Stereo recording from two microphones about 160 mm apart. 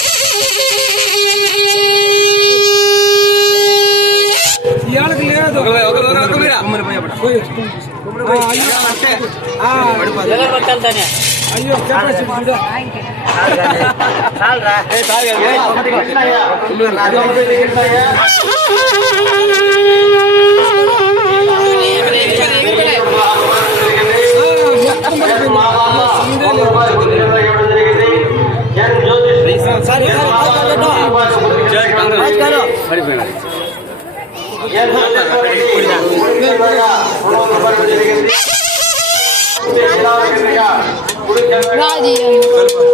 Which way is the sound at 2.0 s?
30° left (ahead or behind).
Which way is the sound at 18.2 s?
25° left (ahead or behind).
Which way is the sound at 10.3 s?
40° right (ahead or behind).